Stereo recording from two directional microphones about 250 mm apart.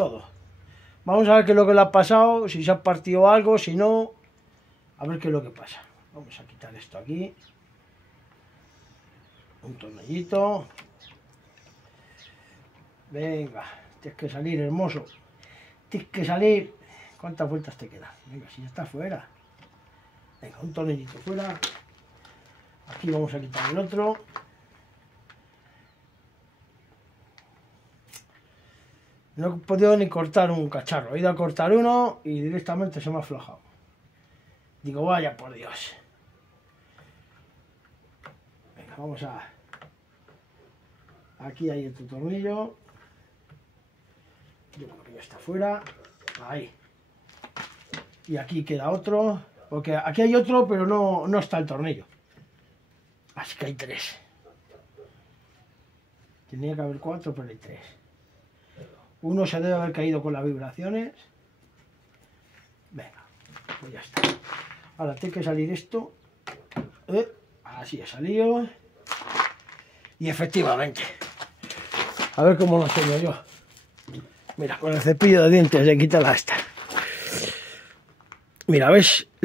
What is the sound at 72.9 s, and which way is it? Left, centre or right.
Speech, left.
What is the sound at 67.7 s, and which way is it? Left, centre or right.
Speech, centre.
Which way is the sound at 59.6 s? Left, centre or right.
Centre.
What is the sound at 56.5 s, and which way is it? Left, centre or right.
Speech, centre.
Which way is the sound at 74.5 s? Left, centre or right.
Centre.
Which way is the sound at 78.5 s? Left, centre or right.
Centre.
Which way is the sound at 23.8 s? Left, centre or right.
Centre.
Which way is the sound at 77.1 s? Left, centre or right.
Centre.